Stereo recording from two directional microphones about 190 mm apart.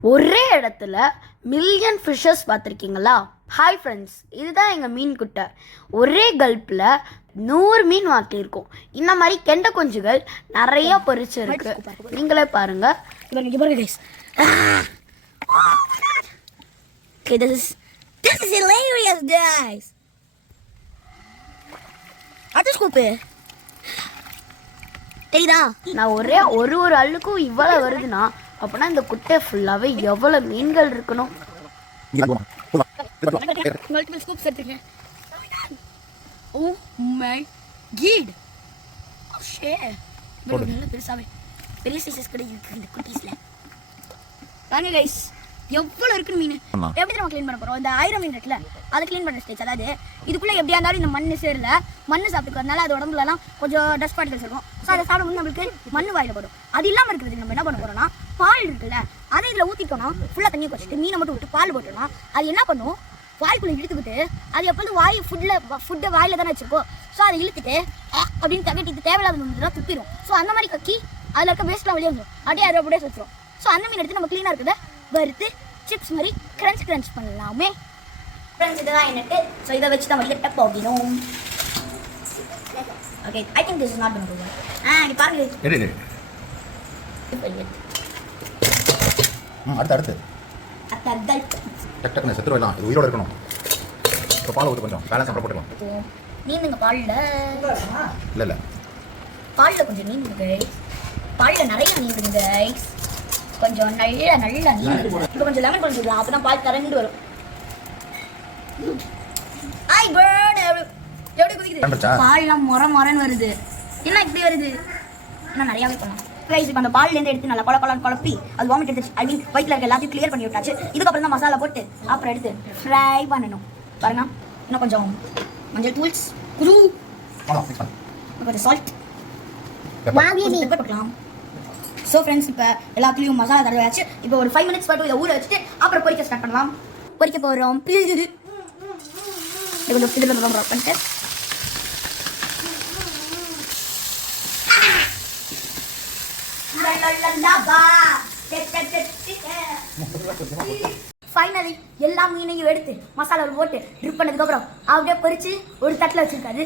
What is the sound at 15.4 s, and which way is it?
Goose, 65° right (ahead or behind).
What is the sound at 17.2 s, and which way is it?
Speech, 70° right (ahead or behind).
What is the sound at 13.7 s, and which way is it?
Speech, 60° right (ahead or behind).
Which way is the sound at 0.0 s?
15° left (ahead or behind).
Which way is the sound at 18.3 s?
45° right (ahead or behind).